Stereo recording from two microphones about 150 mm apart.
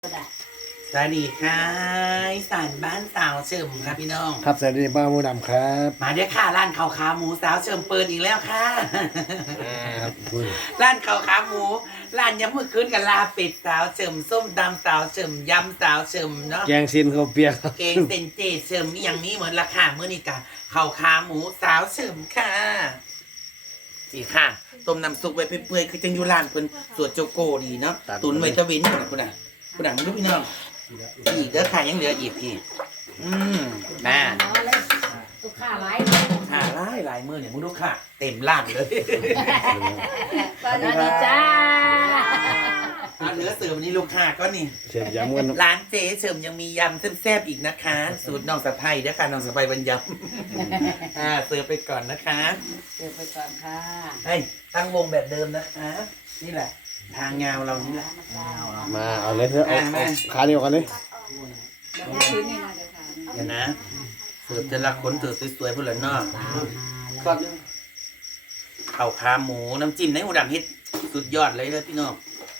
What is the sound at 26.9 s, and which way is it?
Speech, 40° left (ahead or behind).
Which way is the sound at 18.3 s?
5° left (ahead or behind).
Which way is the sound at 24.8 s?
5° right (ahead or behind).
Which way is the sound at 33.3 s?
Centre (ahead or behind).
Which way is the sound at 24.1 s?
5° left (ahead or behind).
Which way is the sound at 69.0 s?
Centre (ahead or behind).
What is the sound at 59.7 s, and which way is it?
Speech, 15° right (ahead or behind).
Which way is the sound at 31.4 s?
20° left (ahead or behind).